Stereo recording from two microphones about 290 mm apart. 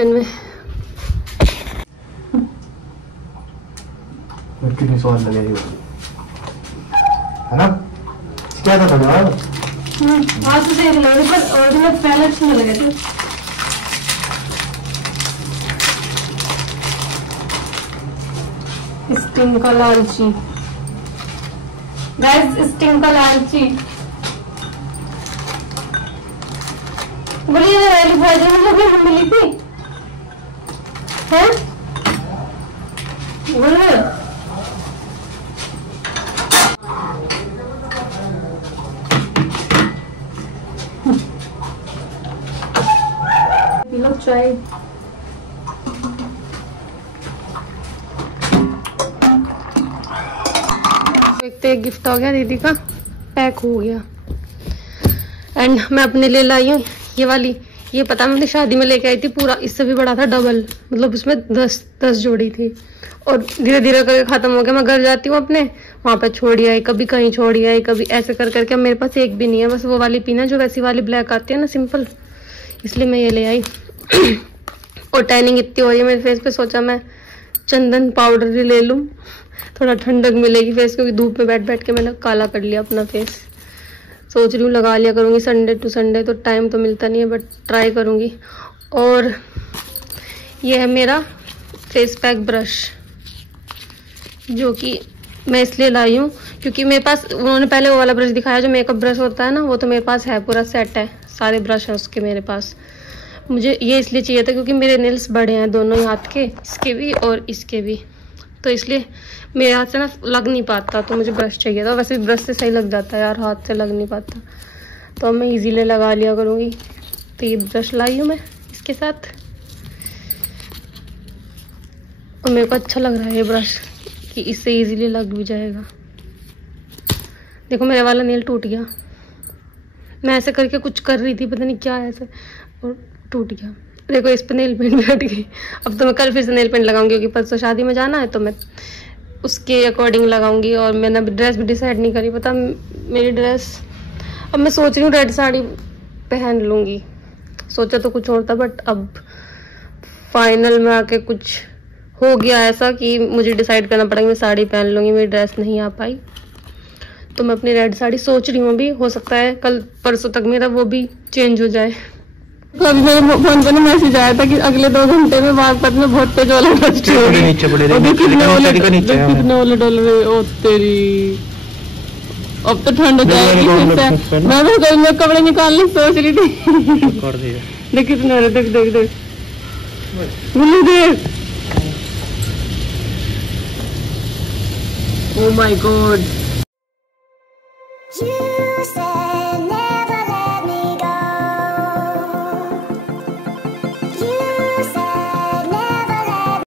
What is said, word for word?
में कितनी स्वाद लगेगी है ना? क्या था धन्यवाद। आज तो देख लो पर ओरिजिनल पहले अच्छे लगे थे। स्टिंग का लालची गाइस, स्टिंग का लालची बोलिए वाली भाजी मतलब हम मिली थी हैं बोलिए। पी लो चाय। एक तो एक गिफ्ट हो गया दीदी का, पैक हो गया। एंड मैं अपने लिए लाई हूँ ये वाली, ये पता मैंने शादी में लेके आई थी पूरा, इससे भी बड़ा था डबल, मतलब उसमें दस दस जोड़ी थी और धीरे धीरे करके खत्म हो गया। मैं घर जाती हूँ अपने, वहाँ पे छोड़ी आई, कभी कहीं छोड़ी आई, कभी ऐसे कर करके मेरे पास एक भी नहीं है, बस वो वाली पीना जो वैसी वाली ब्लैक आती है ना सिंपल, इसलिए मैं ये ले आई। और टैनिंग इतनी हो रही है मेरे फेस पे, सोचा मैं चंदन पाउडर भी ले लूँ, थोड़ा ठंडक मिलेगी फेस, क्योंकि धूप में बैठ बैठ के मैंने काला कर लिया अपना फेस। सोच रही हूँ लगा लिया करूँगी संडे टू संडे, तो टाइम तो मिलता नहीं है बट ट्राई करूँगी। और ये है मेरा फेस पैक ब्रश, जो कि मैं इसलिए लाई हूँ क्योंकि मेरे पास उन्होंने पहले वो वाला ब्रश दिखाया जो मेकअप ब्रश होता है ना, वो तो मेरे पास है, पूरा सेट है, सारे ब्रश हैं उसके मेरे पास। मुझे ये इसलिए चाहिए था क्योंकि मेरे नेल्स बड़े हैं दोनों हाथ के, इसके भी और इसके भी, तो इसलिए मेरे हाथ से ना लग नहीं पाता, तो मुझे ब्रश चाहिए था। वैसे भी ब्रश से सही लग जाता है यार, हाथ से लग नहीं पाता, तो अब मैं इजीली लगा लिया करूँगी। तो ये ब्रश लाई हूँ मैं इसके साथ, और मेरे को अच्छा लग रहा है ये ब्रश कि इससे इजीली लग भी जाएगा। देखो मेरे वाला नेल टूट गया, मैं ऐसे करके कुछ कर रही थी पता नहीं क्या ऐसे, और टूट गया। देखो इस पे नेल पेंट भी हट गई। अब तो मैं कल फिर से नेल पेंट लगाऊंगी क्योंकि परसों शादी में जाना है, तो मैं उसके अकॉर्डिंग लगाऊंगी। और मैंने अभी ड्रेस भी डिसाइड नहीं करी, पता मेरी ड्रेस अब मैं सोच रही हूँ रेड साड़ी पहन लूँगी, सोचा तो कुछ और था बट अब फाइनल में आके कुछ हो गया ऐसा कि मुझे डिसाइड करना पड़ेगा, मैं साड़ी पहन लूँगी, मेरी ड्रेस नहीं आ पाई, तो मैं अपनी रेड साड़ी सोच रही हूँ। अभी हो सकता है कल परसों तक मेरा वो भी चेंज हो जाए। तो अब मेरे फोन पे ना मैसेज आया था कि अगले दो घंटे में बागपत में बहुत तेज ओलावृष्टि होगी, कितने ओले कितने ओले डोल रहे ओ तेरी। अब तो ठंड हो जाएगी फिर से। मैं भी घर में कपड़े निकालने सोच रही थी, देख कितने हो रहे, देख देख देख बोली देख, ओ माय गॉड।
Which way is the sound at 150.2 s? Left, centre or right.
Centre.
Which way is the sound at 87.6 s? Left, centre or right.
Centre.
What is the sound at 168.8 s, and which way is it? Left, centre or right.
A man's voice, right.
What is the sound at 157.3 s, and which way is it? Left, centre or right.
Speech, centre.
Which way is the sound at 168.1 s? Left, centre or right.
Centre.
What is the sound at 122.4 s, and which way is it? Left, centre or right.
Speech, centre.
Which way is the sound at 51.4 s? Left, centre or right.
Centre.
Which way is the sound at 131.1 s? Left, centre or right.
Centre.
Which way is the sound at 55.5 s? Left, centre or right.
Centre.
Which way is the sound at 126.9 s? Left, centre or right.
Centre.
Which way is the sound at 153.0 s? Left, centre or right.
Centre.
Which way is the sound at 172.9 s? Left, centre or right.
Centre.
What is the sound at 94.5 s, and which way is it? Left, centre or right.
A woman's voice, centre.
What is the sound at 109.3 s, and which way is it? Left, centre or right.
Speech, centre.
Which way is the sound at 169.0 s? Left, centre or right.
Centre.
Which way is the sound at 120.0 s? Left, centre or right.
Centre.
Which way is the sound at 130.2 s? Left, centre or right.
Centre.